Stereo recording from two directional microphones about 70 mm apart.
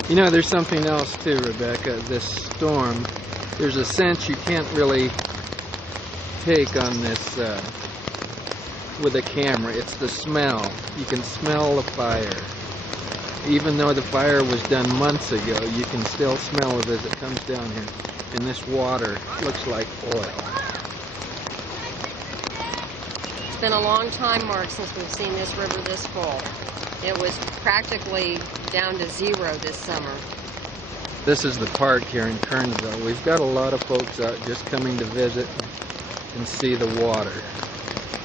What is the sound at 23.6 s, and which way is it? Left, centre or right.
Speech, right.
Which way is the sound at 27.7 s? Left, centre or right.
Right.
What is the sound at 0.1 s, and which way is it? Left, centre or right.
Speech, centre.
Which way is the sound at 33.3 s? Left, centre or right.
Right.